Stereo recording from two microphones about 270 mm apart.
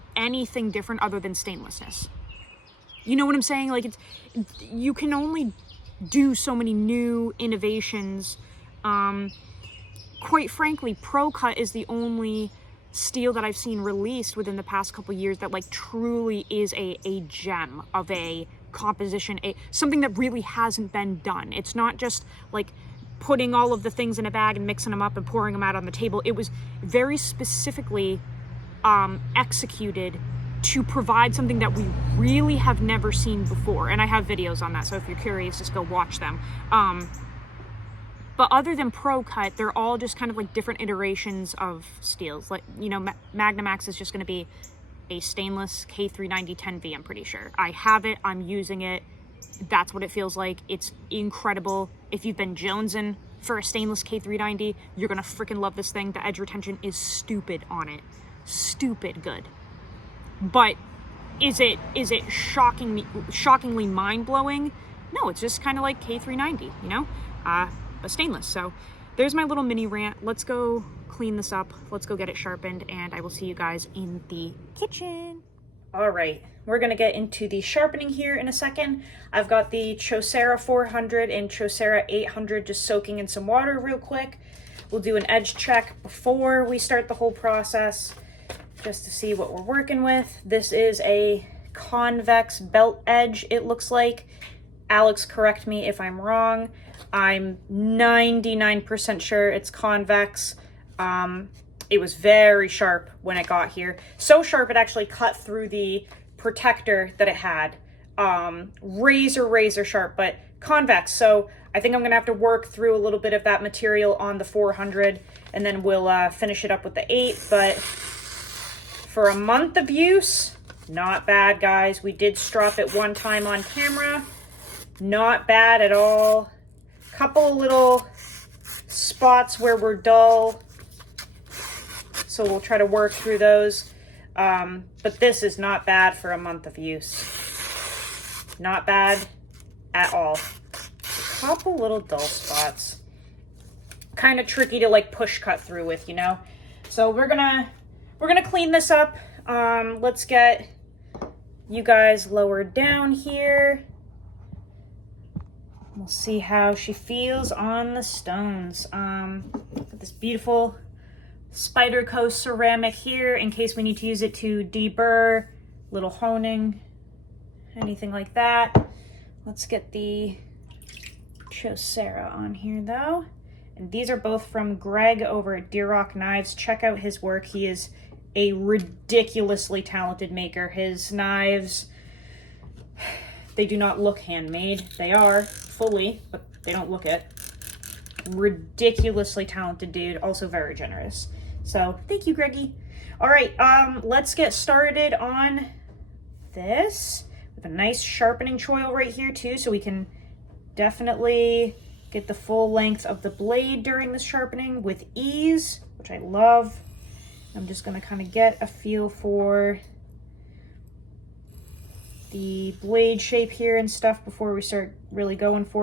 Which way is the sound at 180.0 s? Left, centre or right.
Centre.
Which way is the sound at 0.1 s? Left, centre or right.
Centre.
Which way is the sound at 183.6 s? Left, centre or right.
Centre.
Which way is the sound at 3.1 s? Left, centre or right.
Centre.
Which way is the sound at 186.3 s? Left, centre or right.
Centre.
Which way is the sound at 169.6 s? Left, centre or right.
Right.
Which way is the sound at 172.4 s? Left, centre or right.
Centre.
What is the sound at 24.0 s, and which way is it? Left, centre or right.
Speech, centre.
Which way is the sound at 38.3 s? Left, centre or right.
Centre.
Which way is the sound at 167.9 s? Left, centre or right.
Centre.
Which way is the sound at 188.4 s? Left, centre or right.
Centre.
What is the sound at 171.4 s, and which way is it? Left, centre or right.
Speech, right.